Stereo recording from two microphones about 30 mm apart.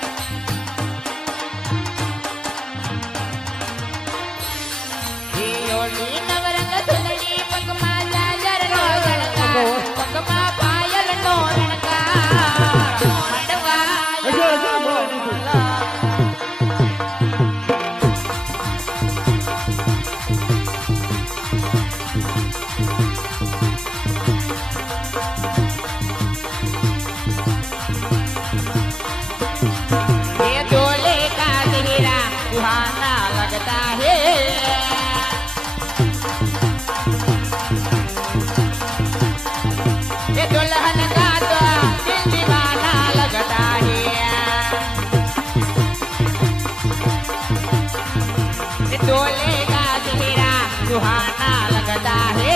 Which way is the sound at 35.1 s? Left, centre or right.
Left.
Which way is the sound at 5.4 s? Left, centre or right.
Centre.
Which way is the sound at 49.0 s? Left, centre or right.
Left.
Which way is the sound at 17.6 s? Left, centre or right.
Left.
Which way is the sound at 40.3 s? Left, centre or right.
Left.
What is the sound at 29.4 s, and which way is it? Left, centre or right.
Music, left.